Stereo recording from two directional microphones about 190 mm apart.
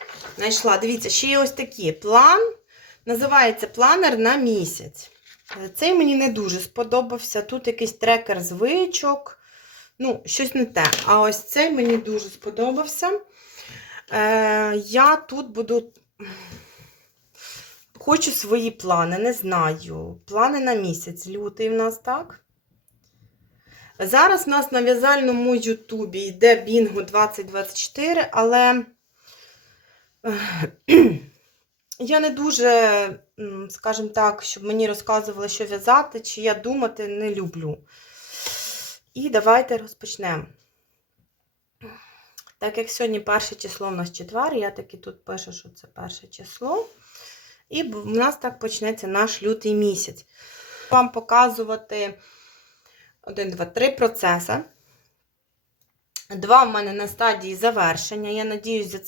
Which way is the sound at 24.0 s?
50° right (ahead or behind).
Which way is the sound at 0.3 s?
55° right (ahead or behind).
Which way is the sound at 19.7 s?
40° right (ahead or behind).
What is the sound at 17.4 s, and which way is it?
Speech, 50° right (ahead or behind).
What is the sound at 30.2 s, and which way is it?
Speech, 50° right (ahead or behind).